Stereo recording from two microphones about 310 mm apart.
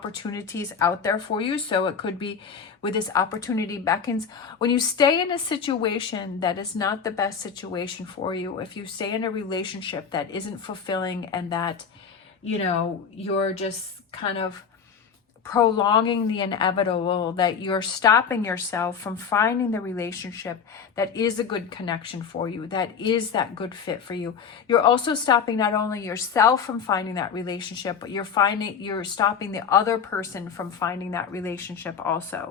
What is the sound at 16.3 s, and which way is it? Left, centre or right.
A woman's voice, centre.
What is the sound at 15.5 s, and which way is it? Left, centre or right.
A woman's voice, centre.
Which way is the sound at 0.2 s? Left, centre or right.
Centre.